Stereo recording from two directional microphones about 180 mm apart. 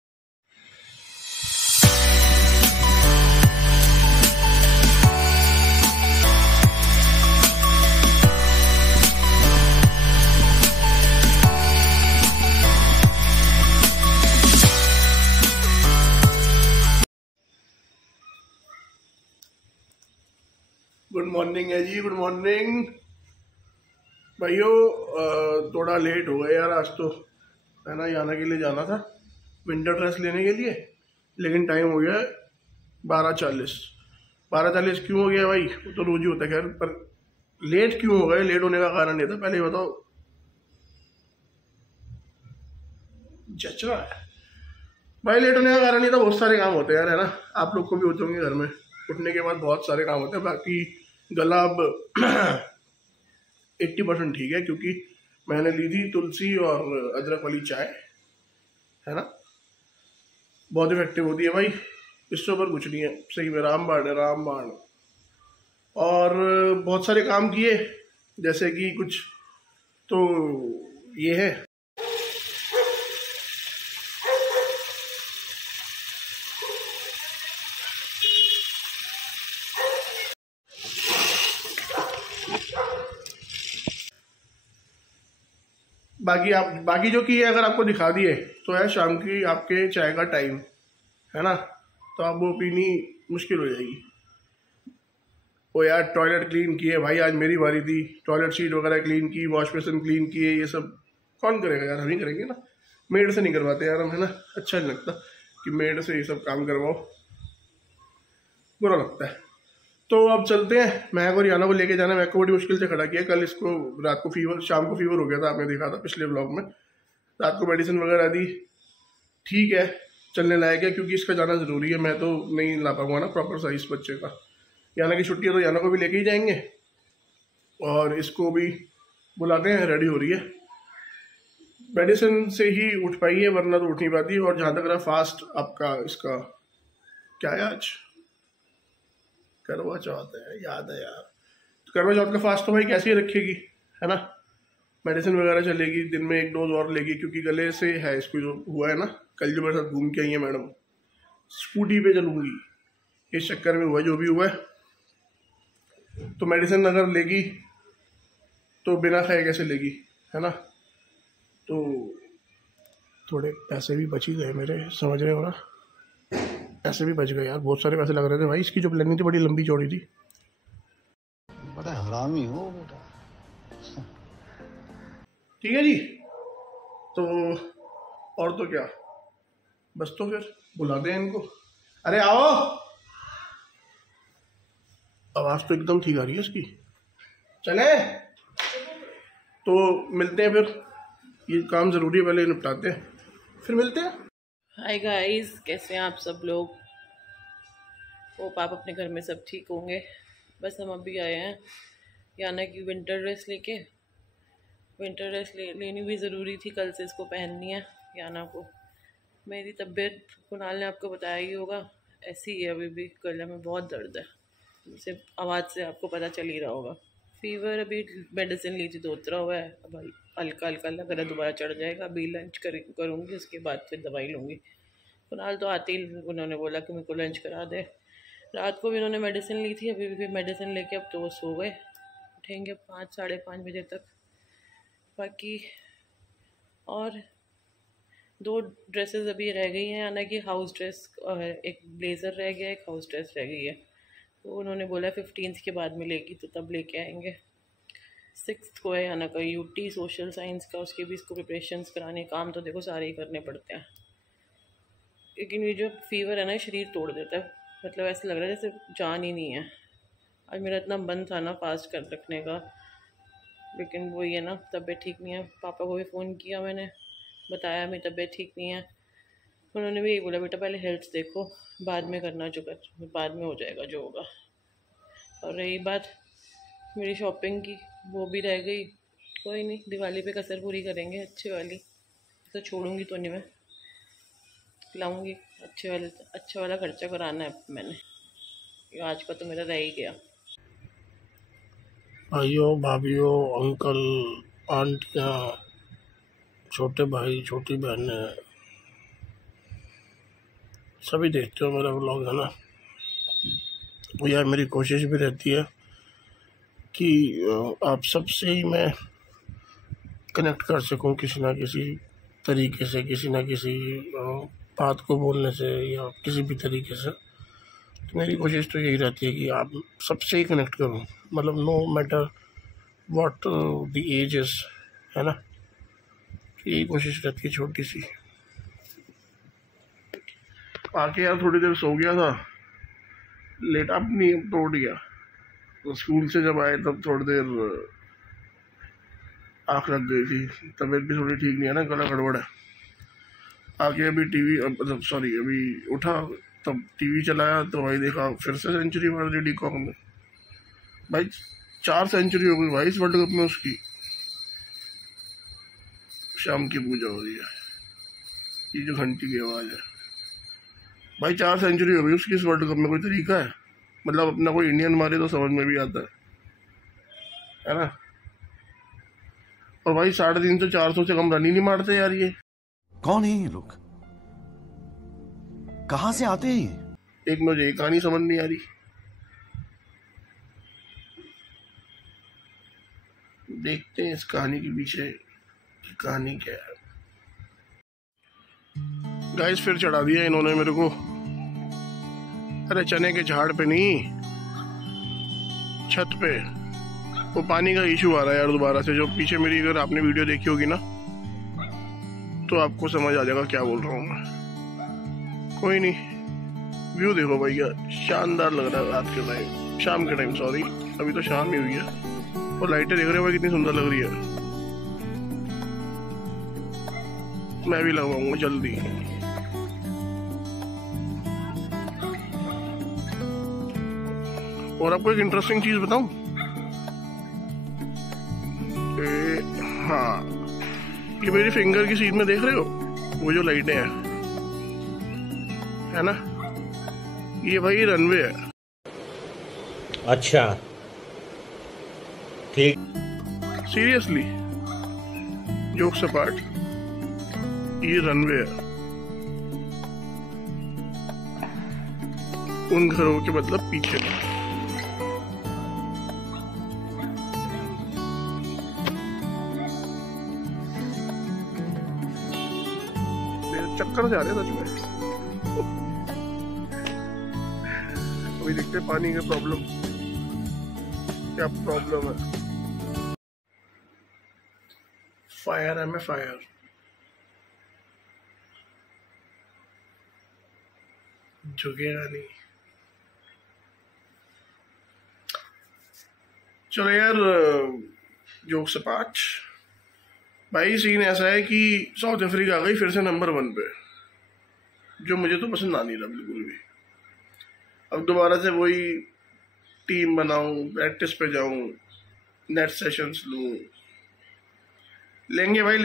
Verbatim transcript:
Good morning है जी, good morning भाइयों। थोड़ा लेट हो गया यार, आज तो है ना याना के लिए जाना था विंटर ड्रेस लेने के लिए, लेकिन टाइम हो गया बारह चालीस। बारह चालीस क्यों हो गया भाई, वो तो रोज ही होता है खैर, पर लेट क्यों हो गए? लेट होने का कारण नहीं था, पहले ही बताओ। जच रहा है भाई, लेट होने का कारण नहीं था, बहुत सारे काम होते हैं यार, है ना। आप लोग को भी होते होंगे घर में, उठने के बाद बहुत सारे काम होते हैं। बाकी गला अब अस्सी परसेंट ठीक है, क्योंकि मैंने ली थी तुलसी और अदरक वाली चाय, है ना, बहुत इफेक्टिव होती है भाई। इससे ऊपर कुछ नहीं है, सही में रामबाण है, रामबाण। और बहुत सारे काम किए, जैसे कि कुछ तो ये है, बाकी आप बाकी जो की है अगर आपको दिखा दिए तो है शाम की आपके चाय का टाइम, है ना, तो आप वो पीनी मुश्किल हो जाएगी। ओ यार टॉयलेट क्लीन किए भाई, आज मेरी बारी थी, टॉयलेट सीट वगैरह क्लीन की, वॉश बेसिन क्लीन किए, ये सब कौन करेगा यार, हम ही करेंगे ना, मेड से नहीं करवाते यार हम, है ना। अच्छा नहीं लगता कि मेड से ये सब काम करवाओ, बुरा लगता है। तो अब चलते हैं, महक और याना को लेके जाना। महक को बड़ी मुश्किल से खड़ा किया, कल इसको रात को फीवर, शाम को फीवर हो गया था, आपने देखा था पिछले व्लॉग में। रात को मेडिसिन वगैरह दी, ठीक है, चलने लायक है, क्योंकि इसका जाना ज़रूरी है। मैं तो नहीं ला पाऊंगा ना प्रॉपर साइज बच्चे का। याना की छुट्टी है तो याना को भी लेके ही जाएंगे, और इसको भी बुलाते हैं, रेडी हो रही है। मेडिसिन से ही उठ पाई है, वरना तो उठ नहीं पाती। और जहाँ तक रहा फास्ट आपका, इसका क्या है आज, करवा चौथ है, याद है यार। तो करवा चौथ का फास्ट तो भाई कैसे ही रखेगी, है ना। मेडिसिन वगैरह चलेगी, दिन में एक डोज और लेगी, क्योंकि गले से है इसको जो हुआ है ना। कल जो मेरे साथ घूम के आई है मैडम, स्कूटी पे चलूंगी, इस चक्कर में हुआ जो भी हुआ है। तो मेडिसिन अगर लेगी तो बिना खाए कैसे लेगी, है ना। तो थोड़े पैसे भी बच ही गए मेरे, समझ रहे हो ना, पैसे भी बच गए यार, बहुत सारे पैसे लग रहे थे भाई। इसकी जो प्लानिंग थी बड़ी लंबी चौड़ी थी। बड़ा हरामी हो बेटा। ठीक है जी, तो और तो क्या, बस तो फिर बुलाते हैं इनको। अरे आओ, आवाज तो एकदम ठीक आ रही है इसकी। चले तो मिलते हैं फिर, ये काम जरूरी है, पहले निपटाते हैं, फिर मिलते हैं। हाय गाइस, कैसे हैं आप सब लोग? होप आप अपने घर में सब ठीक होंगे। बस हम अभी आए हैं याना की विंटर ड्रेस लेके। विंटर ड्रेस ले, लेनी भी ज़रूरी थी, कल से इसको पहननी है याना को। मेरी तबीयत कुणाल ने आपको बताया ही होगा, ऐसी ही है अभी भी, गले में बहुत दर्द है, जैसे आवाज़ से आपको पता चल ही रहा होगा। फीवर अभी मेडिसिन ली थी तो उतरा हुआ है, अब हल्का हल्का लग रहा है दोबारा चढ़ जाएगा। अभी लंच कर करूँगी, उसके बाद फिर दवाई लूँगी। कुणाल तो आते ही उन्होंने बोला कि मेरे को लंच करा दे। रात को भी उन्होंने मेडिसिन ली थी, अभी भी मेडिसिन लेके अब तो वो सो गए। उठेंगे पाँच साढ़े पाँच बजे तक। बाकी और दो ड्रेसेस अभी रह गई हैं, यानी कि हाउस ड्रेस, एक ब्लेज़र रह गया, एक हाउस ड्रेस रह गई है। तो उन्होंने बोला फिफ्टींथ के बाद में लेगी, तो तब लेके आएंगे। सिक्स्थ को है याना का यूटी सोशल साइंस का, उसकी भी इसको प्रिपरेशंस कराने, काम तो देखो सारे ही करने पड़ते हैं। लेकिन ये जो फीवर है ना शरीर तोड़ देता है, मतलब ऐसा लग रहा है जैसे जान ही नहीं है। आज मेरा इतना मन था ना फास्ट कर रखने का, लेकिन वो ये ना तबीयत ठीक नहीं है। पापा को भी फ़ोन किया मैंने, बताया मेरी तबीयत ठीक नहीं है। उन्होंने भी यही बोला बेटा पहले हेल्थ देखो, बाद में करना जो कर बाद में हो जाएगा जो होगा। और रही बात मेरी शॉपिंग की, वो भी रह गई। कोई नहीं, दिवाली पे कसर पूरी करेंगे अच्छे वाली, तो छोड़ूंगी तो नहीं, मैं लाऊंगी अच्छे वाले अच्छा वाला खर्चा कराना है मैंने। आज का तो मेरा रह ही गया। भाइयों भाभीयों अंकल आंटियाँ छोटे भाई छोटी बहनें सभी देखते हो मेरा व्लॉग है ना। यार मेरी कोशिश भी रहती है कि आप सबसे ही मैं कनेक्ट कर सकूं किसी ना किसी तरीके से, किसी ना किसी बात को बोलने से या किसी भी तरीके से। तो मेरी कोशिश तो यही रहती है कि आप सबसे ही कनेक्ट करूं, मतलब no matter what the edges है ना, यही कोशिश रहती है छोटी सी। आके यार थोड़ी देर सो गया था, लेट अप नहीं तोड़ गया, तो स्कूल से जब आए तब थोड़ी देर आँख लग गई थी। तबीयत भी थोड़ी ठीक नहीं है ना, गला गड़बड़ है। आके अभी टीवी मतलब सॉरी अभी उठा तब टीवी चलाया तो भाई देखा फिर से सेंचुरी मार दी डिकॉक में। भाई चार सेंचुरी हो गई भाई इस वर्ल्ड कप में उसकी। शाम की पूजा हो रही है, ये जो घंटी की आवाज़ है भाई, चार सेंचुरी हो गई उसकी इस वर्ल्ड कप में। कोई तरीका है? मतलब अपना कोई इंडियन मारे तो समझ में भी आता है है ना। और भाई साढ़े तीन सौ चार सौ से कम रन ही नहीं मारते यार। ये कौन है ये लोग, कहाँ से आते हैं? एक मुझे एक कहानी समझ नहीं आ रही। देखते हैं इस कहानी के पीछे की कहानी क्या है। गाइस फिर चढ़ा दिया इन्होंने मेरे को। अरे चने के झाड़ पे नहीं, छत पे। वो पानी का इशू आ रहा है यार दोबारा से। जो पीछे मेरी अगर आपने वीडियो देखी होगी ना तो आपको समझ आ जाएगा क्या बोल रहा हूँ मैं। कोई नहीं, व्यू देखो भैया, शानदार लग रहा है रात के टाइम, शाम के टाइम सॉरी, अभी तो शाम ही हुई है। और लाइटें देख रहे हो भाई कितनी सुंदर लग रही है। मैं भी लगवाऊंगा जल्दी। और आपको एक इंटरेस्टिंग चीज बताऊं, हाँ ये मेरी फिंगर की सीट में देख रहे हो वो जो लाइटें हैं है ना, ये भाई रनवे है। अच्छा ठीक, सीरियसली जोक्स अपार्ट, ये रनवे है। उन घरों के मतलब पीछे। चक्कर जा रहे सच में। अभी देखते हैं पानी का प्रॉब्लम क्या प्रॉब्लम है। फायर है, मैं फायर झुकेगा नहीं। चलो यार जोक्स अपार्ट, भाई सीन ऐसा है कि साउथ अफ्रीका आ गई फिर से नंबर वन पे, जो मुझे तो पसंद आ नहीं रहा बिल्कुल भी। अब दोबारा से वही टीम बनाऊं, प्रैक्टिस पे जाऊं, नेट सेशंस लूं, लेंगे भाई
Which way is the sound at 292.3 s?
Centre (ahead or behind).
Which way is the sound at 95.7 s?
Centre (ahead or behind).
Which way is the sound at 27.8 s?
10° left (ahead or behind).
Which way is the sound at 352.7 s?
15° right (ahead or behind).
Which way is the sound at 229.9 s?
Centre (ahead or behind).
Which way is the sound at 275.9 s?
Centre (ahead or behind).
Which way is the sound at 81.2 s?
Centre (ahead or behind).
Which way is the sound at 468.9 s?
15° right (ahead or behind).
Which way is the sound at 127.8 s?
Centre (ahead or behind).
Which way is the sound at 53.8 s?
Centre (ahead or behind).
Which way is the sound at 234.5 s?
Centre (ahead or behind).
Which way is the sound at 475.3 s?
Centre (ahead or behind).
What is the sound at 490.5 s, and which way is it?
A man's voice, centre (ahead or behind).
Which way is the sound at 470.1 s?
Centre (ahead or behind).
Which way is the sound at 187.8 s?
Centre (ahead or behind).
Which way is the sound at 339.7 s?
20° right (ahead or behind).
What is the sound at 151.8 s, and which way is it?
A man's voice, 5° right (ahead or behind).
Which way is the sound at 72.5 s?
20° right (ahead or behind).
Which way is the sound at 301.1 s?
Centre (ahead or behind).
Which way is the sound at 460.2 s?
Centre (ahead or behind).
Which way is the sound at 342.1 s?
5° right (ahead or behind).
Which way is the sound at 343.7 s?
10° right (ahead or behind).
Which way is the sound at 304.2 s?
Centre (ahead or behind).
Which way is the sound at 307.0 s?
Centre (ahead or behind).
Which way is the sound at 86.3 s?
Centre (ahead or behind).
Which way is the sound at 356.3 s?
15° right (ahead or behind).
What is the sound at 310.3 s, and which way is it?
A man's voice, 5° right (ahead or behind).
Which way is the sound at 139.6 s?
Centre (ahead or behind).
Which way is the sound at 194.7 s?
5° left (ahead or behind).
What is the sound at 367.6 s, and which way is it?
Speech, 15° right (ahead or behind).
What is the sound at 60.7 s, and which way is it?
Speech, centre (ahead or behind).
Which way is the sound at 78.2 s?
Centre (ahead or behind).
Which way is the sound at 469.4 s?
Centre (ahead or behind).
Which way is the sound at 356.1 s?
Centre (ahead or behind).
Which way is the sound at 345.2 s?
15° right (ahead or behind).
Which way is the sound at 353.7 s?
Centre (ahead or behind).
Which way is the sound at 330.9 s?
15° right (ahead or behind).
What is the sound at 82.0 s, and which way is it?
Dog, centre (ahead or behind).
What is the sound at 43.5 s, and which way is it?
Mantra, centre (ahead or behind).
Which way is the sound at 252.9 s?
5° right (ahead or behind).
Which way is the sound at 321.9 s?
Centre (ahead or behind).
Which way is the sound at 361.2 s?
15° right (ahead or behind).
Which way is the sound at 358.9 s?
20° right (ahead or behind).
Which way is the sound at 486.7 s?
5° right (ahead or behind).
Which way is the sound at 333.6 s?
25° right (ahead or behind).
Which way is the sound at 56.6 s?
Centre (ahead or behind).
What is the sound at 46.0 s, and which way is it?
Speech, centre (ahead or behind).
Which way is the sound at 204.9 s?
Centre (ahead or behind).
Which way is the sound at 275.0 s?
Centre (ahead or behind).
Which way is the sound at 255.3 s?
5° right (ahead or behind).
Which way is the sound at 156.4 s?
Centre (ahead or behind).